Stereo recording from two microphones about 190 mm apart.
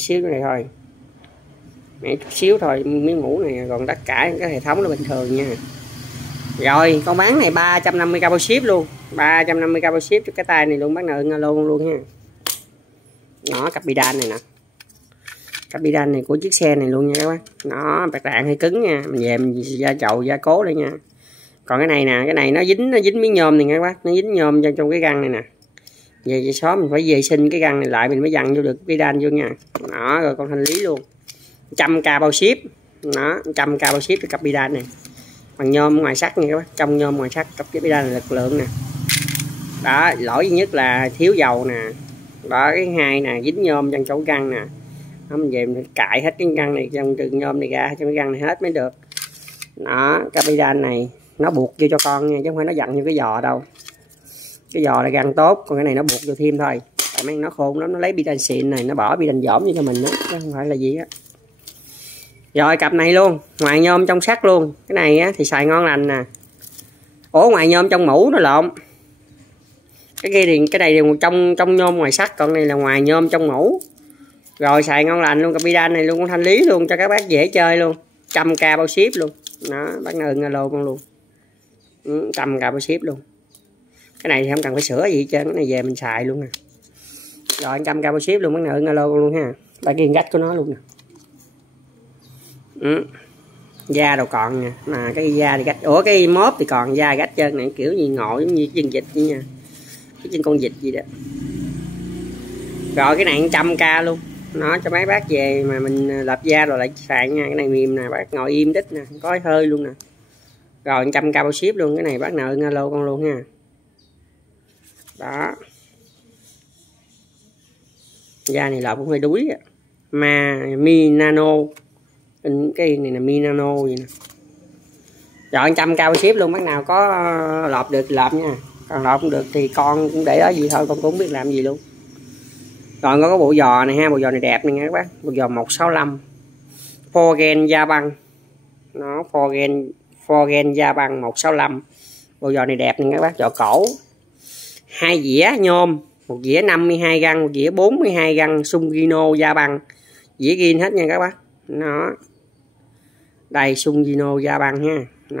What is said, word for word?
xíu này thôi, mẹ chút xíu thôi, miếng mũ này, còn tất cả cái hệ thống nó bình thường nha. Rồi con bán này ba trăm năm mươi k bao ship luôn, ba trăm năm mươi k bao ship cho cái tay này luôn, bác nào ưng alo luôn ha. Nó carbidan này nè, carbidan này của chiếc xe này luôn nha các bác. Nó bạc đạn hơi cứng nha, mình về mình gia chậu gia cố đây nha. Còn cái này nè, cái này nó dính nó dính miếng nhôm này nha các bác, nó dính nhôm trong cái găng này nè. Về về xóm mình phải vệ sinh cái găng này lại mình mới dặn vô được cái đan vô nha. Đó, rồi con thanh lý luôn, một trăm k bao ship. Nó một trăm k bao ship cho carbidan này, bằng nhôm ngoài sắt nha các bác, trong nhôm ngoài sắt. Carbidan này lực lượng nè. Đó, lỗi duy nhất là thiếu dầu nè. Đó, cái hai nè, dính nhôm trong chỗ găng nè. Đó, mình về mình cạy hết cái găng này trong từ nhôm này ra trong cái găng này hết mới được. Đó, carbidan này nó buộc vô cho con nha, chứ không phải nó dặn như cái giò đâu. Cái giò là găng tốt, còn cái này nó buộc vô thêm thôi. Tại mấy nó khôn lắm, nó lấy bidan xịn này, nó bỏ bidan dỏm vô cho mình đó, chứ không phải là gì á. Rồi cặp này luôn, ngoài nhôm trong sắt luôn. Cái này á thì xài ngon lành nè. Ủa ngoài nhôm trong mũ nó lộn. Cái kia thì cái này đều trong trong nhôm ngoài sắt, còn này là ngoài nhôm trong mũ. Rồi xài ngon lành luôn, carbidan này luôn, con thanh lý luôn cho các bác dễ chơi luôn. một trăm k bao ship luôn. Đó, bác nào ưng alo con luôn. một trăm k bao ship luôn. Cái này thì không cần phải sửa gì hết trơn, cái này về mình xài luôn nè. Rồi một trăm k bao ship luôn, bác nào ưng alo con luôn ha. Bác ghi gách của nó luôn nè. Ừ. Da đâu còn nè, mà cái da thì gách, ủa cái mốt thì còn da gách trơn này, kiểu gì ngộ giống như chân vịt vậy nha, cái chân con vịt gì đó. Rồi cái này một trăm k luôn, nó cho mấy bác về mà mình lợp da rồi lại xài nha. Cái này mềm nè, bác ngồi im đít nè, có hơi luôn nè. Rồi một trăm k bao ship luôn, cái này bác nào ưng alo con luôn ha. Đó, da này lợp cũng hơi đuối á. Mà Mi Nano, cái này là Mi Nano vậy nè. Rồi một trăm k bao ship luôn, bác nào có lọp được thì lọp nha, còn lọp không được thì con cũng để đó gì thôi, con cũng không biết làm gì luôn. Rồi có cái bộ giò này ha, bộ giò này đẹp này nha các bác, bộ giò một sáu lăm Forgen da băng. Nó Forgen Forgen da băng một sáu lăm. Bộ giò này đẹp này các bác, giò cổ. Hai dĩa nhôm, một dĩa năm mươi hai găng, một dĩa bốn mươi hai găng Sungino da băng. Dĩa gin hết nha các bác. Nó đây Sungino da băng ha.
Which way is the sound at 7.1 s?
20° right (ahead or behind).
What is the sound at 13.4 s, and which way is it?
Speech, 25° right (ahead or behind).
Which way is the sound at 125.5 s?
5° right (ahead or behind).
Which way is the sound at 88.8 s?
15° right (ahead or behind).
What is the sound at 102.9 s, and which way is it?
Speech, centre (ahead or behind).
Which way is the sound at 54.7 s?
15° right (ahead or behind).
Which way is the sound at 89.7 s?
25° right (ahead or behind).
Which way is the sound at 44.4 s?
5° left (ahead or behind).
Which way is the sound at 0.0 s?
5° left (ahead or behind).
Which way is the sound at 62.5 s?
10° right (ahead or behind).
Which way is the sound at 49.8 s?
20° right (ahead or behind).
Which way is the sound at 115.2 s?
5° left (ahead or behind).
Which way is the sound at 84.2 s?
5° left (ahead or behind).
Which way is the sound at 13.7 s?
5° right (ahead or behind).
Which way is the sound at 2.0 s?
10° left (ahead or behind).